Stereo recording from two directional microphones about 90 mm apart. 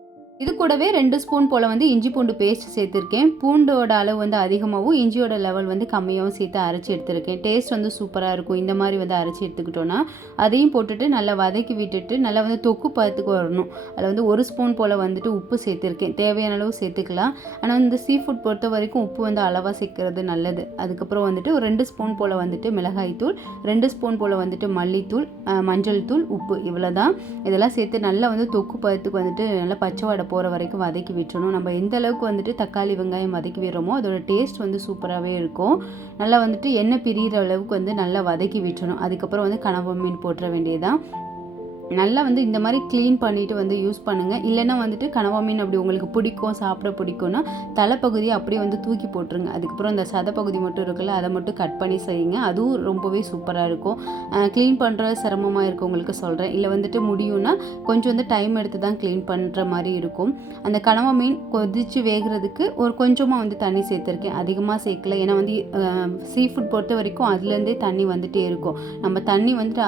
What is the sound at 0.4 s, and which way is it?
A woman's voice, 40° right (ahead or behind).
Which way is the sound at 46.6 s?
35° right (ahead or behind).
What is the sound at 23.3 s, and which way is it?
A woman's voice, 35° right (ahead or behind).